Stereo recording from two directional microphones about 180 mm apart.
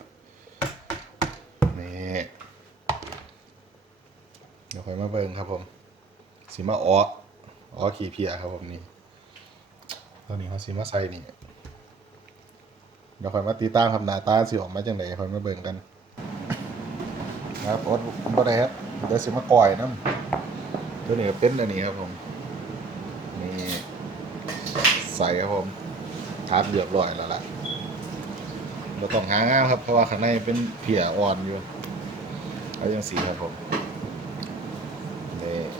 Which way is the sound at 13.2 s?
20° right (ahead or behind).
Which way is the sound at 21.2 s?
35° right (ahead or behind).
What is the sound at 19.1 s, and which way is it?
Speech, 15° right (ahead or behind).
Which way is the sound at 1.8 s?
45° right (ahead or behind).